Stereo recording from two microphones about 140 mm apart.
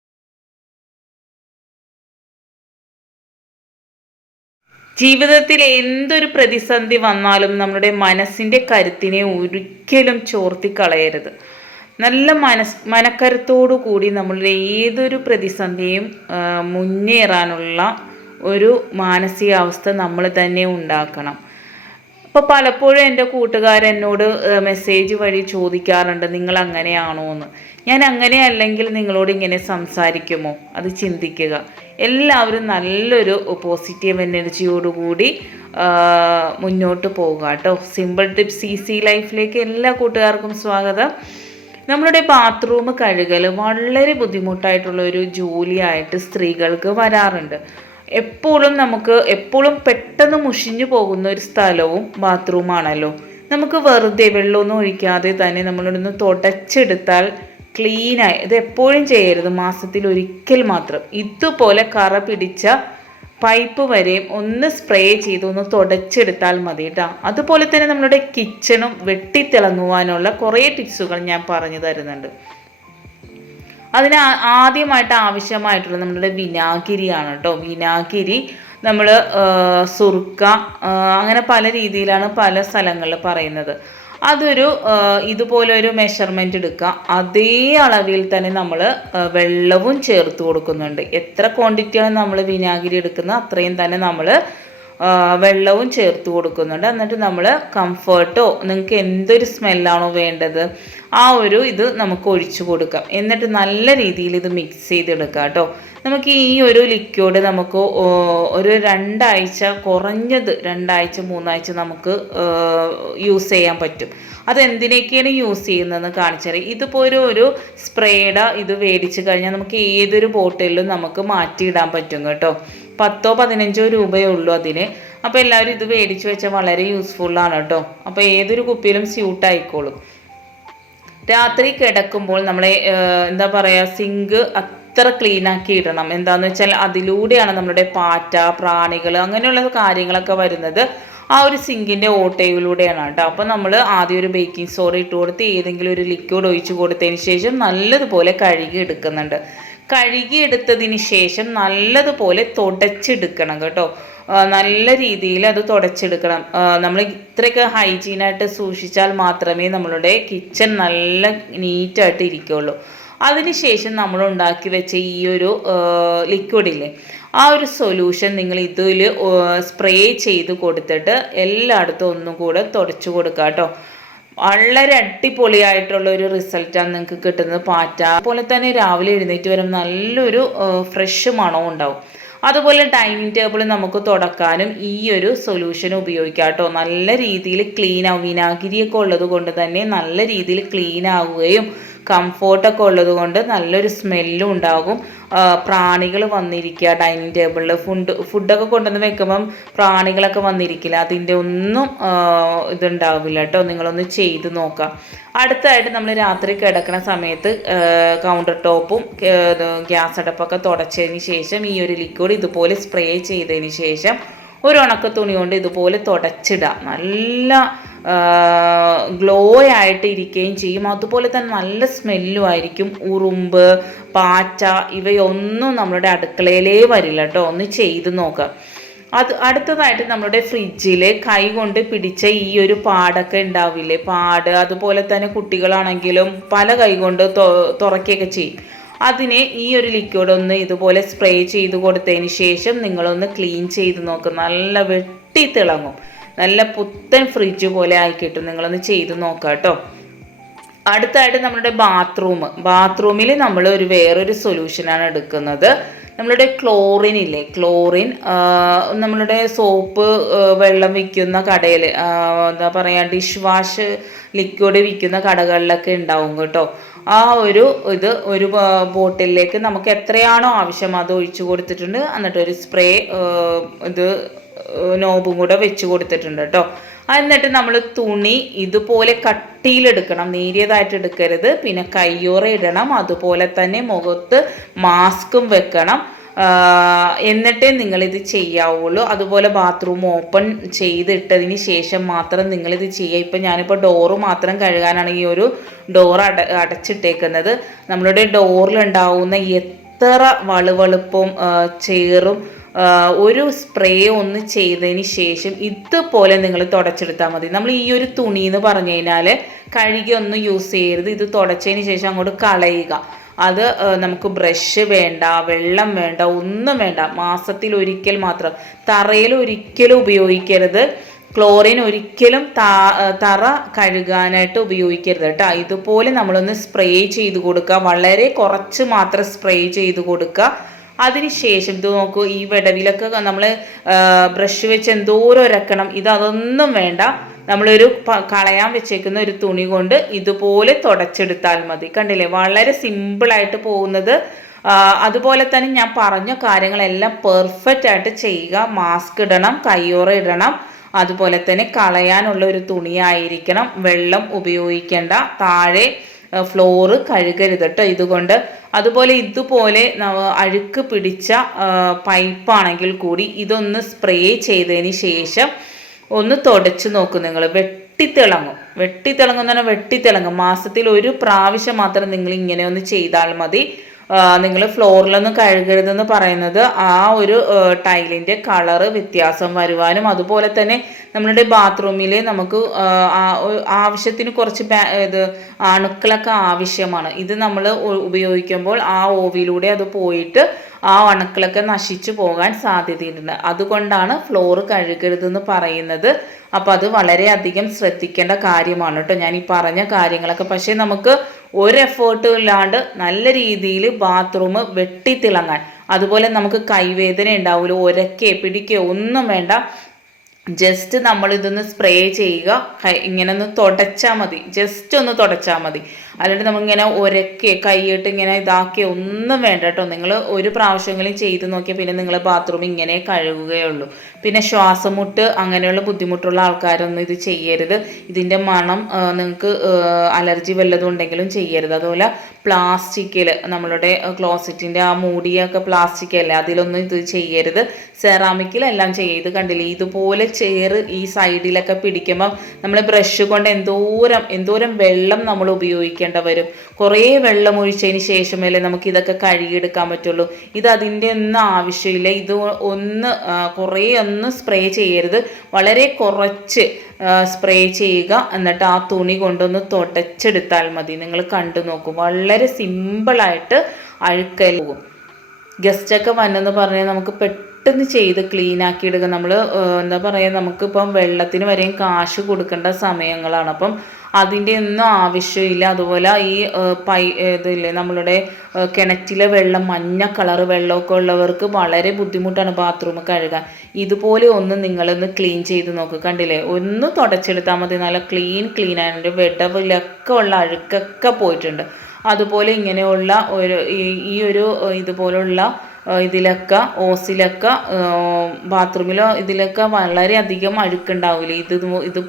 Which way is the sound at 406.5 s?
20° right (ahead or behind).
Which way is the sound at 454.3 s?
20° right (ahead or behind).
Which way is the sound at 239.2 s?
20° right (ahead or behind).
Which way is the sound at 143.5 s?
15° right (ahead or behind).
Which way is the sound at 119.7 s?
20° right (ahead or behind).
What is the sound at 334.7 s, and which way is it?
A woman's voice, 20° right (ahead or behind).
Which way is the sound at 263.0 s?
20° right (ahead or behind).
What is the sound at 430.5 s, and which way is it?
A woman's voice, 25° right (ahead or behind).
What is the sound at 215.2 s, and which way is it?
Speech, 15° right (ahead or behind).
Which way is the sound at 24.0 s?
15° right (ahead or behind).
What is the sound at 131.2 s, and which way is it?
Speech, 20° right (ahead or behind).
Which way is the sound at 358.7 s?
20° right (ahead or behind).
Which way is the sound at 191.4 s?
20° right (ahead or behind).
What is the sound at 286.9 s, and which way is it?
Speech, 20° right (ahead or behind).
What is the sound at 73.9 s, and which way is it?
Speech, 20° right (ahead or behind).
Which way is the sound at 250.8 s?
20° right (ahead or behind).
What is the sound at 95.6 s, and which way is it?
Speech, 15° right (ahead or behind).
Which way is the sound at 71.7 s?
15° right (ahead or behind).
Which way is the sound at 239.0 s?
20° right (ahead or behind).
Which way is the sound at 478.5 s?
20° right (ahead or behind).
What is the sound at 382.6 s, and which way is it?
Speech, 20° right (ahead or behind).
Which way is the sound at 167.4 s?
15° right (ahead or behind).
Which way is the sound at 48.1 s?
15° right (ahead or behind).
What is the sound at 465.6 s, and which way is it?
A woman's voice, 20° right (ahead or behind).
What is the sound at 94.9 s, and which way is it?
Mantra, 20° right (ahead or behind).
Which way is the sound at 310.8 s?
20° right (ahead or behind).